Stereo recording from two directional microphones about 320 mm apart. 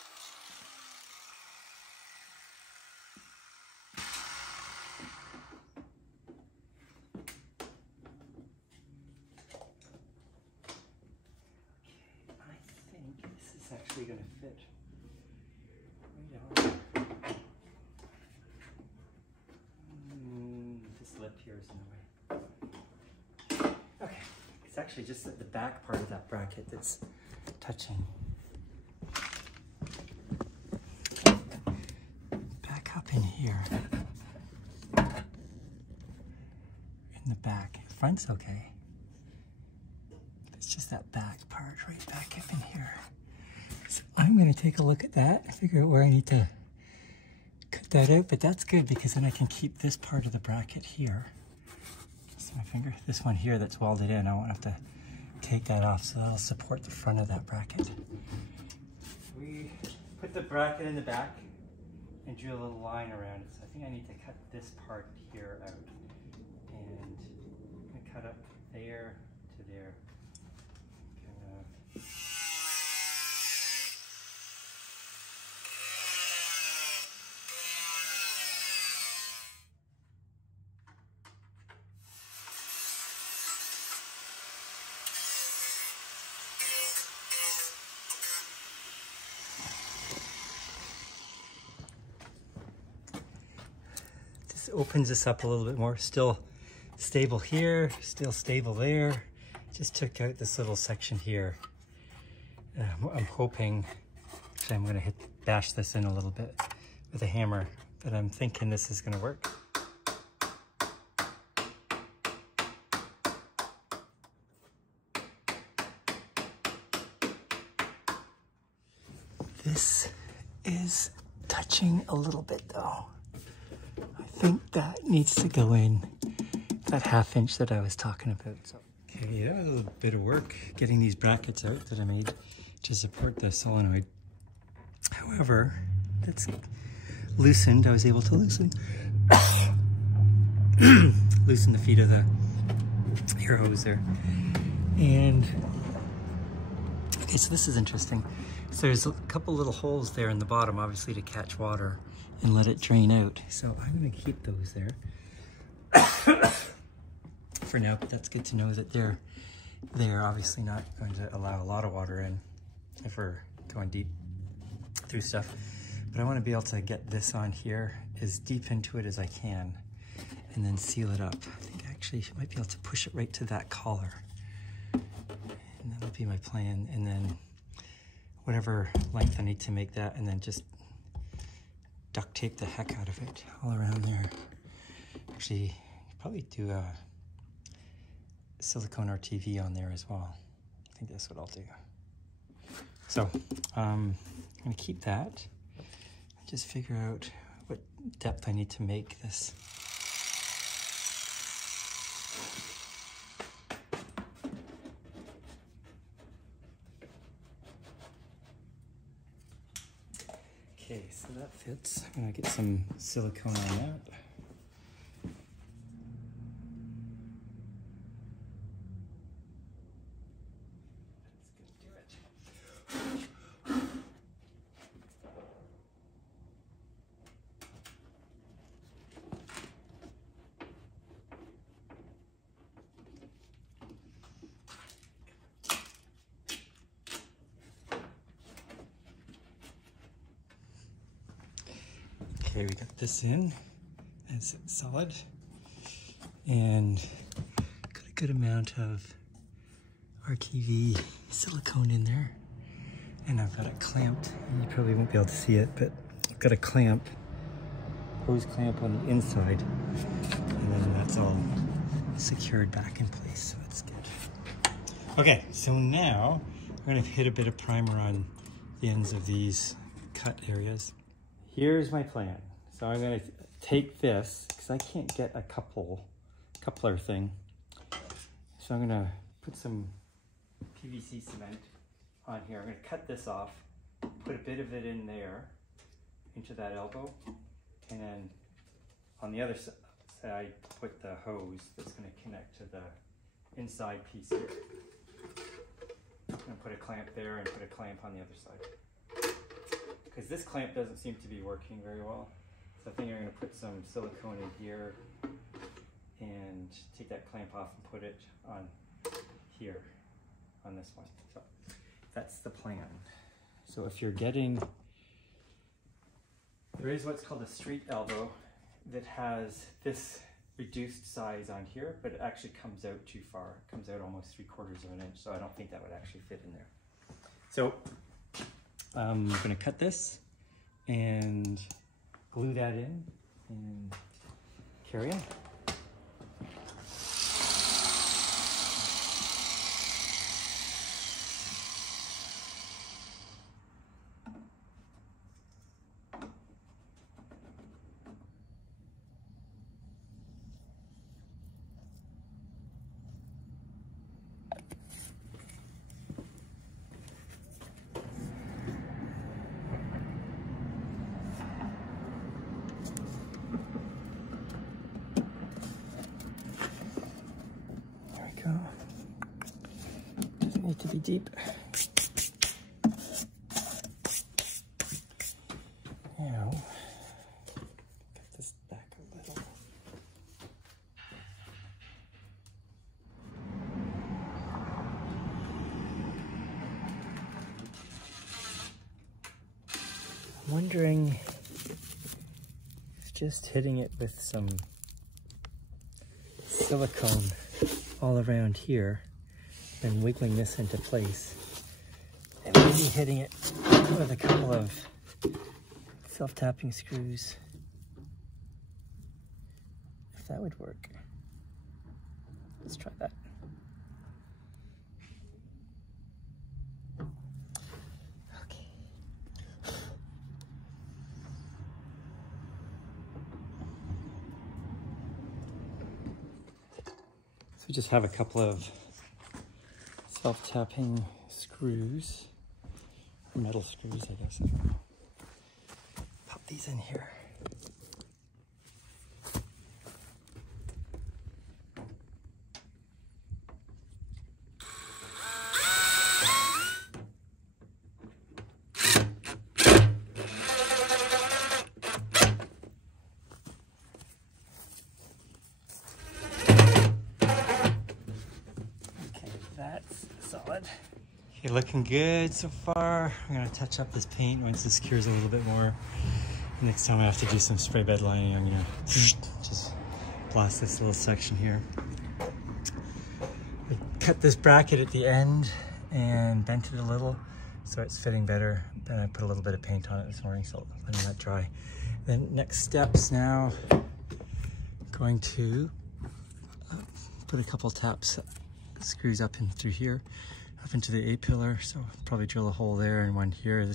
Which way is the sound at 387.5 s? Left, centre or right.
Centre.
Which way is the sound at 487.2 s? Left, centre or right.
Centre.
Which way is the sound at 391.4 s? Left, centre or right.
Centre.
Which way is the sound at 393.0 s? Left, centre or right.
Centre.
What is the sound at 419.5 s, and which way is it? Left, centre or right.
Vehicle, centre.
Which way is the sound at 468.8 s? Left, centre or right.
Centre.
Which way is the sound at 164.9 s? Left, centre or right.
Centre.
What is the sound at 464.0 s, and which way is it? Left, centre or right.
Speech, left.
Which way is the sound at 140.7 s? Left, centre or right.
Left.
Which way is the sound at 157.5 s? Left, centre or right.
Left.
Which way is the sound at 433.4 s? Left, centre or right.
Left.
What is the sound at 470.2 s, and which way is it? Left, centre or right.
Speech, left.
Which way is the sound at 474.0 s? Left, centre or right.
Left.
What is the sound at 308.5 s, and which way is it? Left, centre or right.
Speech, centre.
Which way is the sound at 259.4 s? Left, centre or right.
Left.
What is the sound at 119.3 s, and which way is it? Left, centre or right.
Speech, centre.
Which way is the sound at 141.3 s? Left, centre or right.
Left.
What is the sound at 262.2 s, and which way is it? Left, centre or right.
A man's voice, left.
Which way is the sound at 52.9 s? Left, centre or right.
Left.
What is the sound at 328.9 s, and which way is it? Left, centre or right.
Speech, centre.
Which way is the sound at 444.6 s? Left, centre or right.
Centre.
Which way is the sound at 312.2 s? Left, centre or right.
Centre.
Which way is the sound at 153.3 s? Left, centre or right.
Left.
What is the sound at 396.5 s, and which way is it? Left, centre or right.
Speech, centre.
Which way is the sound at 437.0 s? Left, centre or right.
Centre.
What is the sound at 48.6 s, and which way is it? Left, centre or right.
Speech, left.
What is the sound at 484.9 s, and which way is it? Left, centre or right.
Speech, centre.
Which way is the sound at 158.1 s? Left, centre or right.
Left.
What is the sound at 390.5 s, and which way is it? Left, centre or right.
Speech, centre.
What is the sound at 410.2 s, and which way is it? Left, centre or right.
Speech, centre.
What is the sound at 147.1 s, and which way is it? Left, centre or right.
Speech, centre.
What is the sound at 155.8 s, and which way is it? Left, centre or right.
Cough, left.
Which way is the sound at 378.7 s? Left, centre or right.
Centre.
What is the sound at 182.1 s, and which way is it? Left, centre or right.
Speech, centre.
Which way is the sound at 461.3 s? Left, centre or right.
Centre.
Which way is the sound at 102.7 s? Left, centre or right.
Centre.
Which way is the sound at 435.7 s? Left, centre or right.
Centre.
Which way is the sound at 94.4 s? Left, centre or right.
Centre.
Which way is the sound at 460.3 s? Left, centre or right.
Centre.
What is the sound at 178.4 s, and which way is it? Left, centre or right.
Speech, centre.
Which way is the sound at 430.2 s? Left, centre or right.
Centre.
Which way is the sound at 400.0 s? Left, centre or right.
Centre.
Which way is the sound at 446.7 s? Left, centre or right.
Centre.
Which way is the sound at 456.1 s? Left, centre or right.
Centre.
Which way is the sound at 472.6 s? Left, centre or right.
Left.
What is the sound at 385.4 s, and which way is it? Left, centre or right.
Vehicle, centre.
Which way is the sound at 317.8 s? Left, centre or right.
Centre.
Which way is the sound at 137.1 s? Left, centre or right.
Left.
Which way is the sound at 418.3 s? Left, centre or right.
Centre.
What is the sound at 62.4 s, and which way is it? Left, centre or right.
Speech, centre.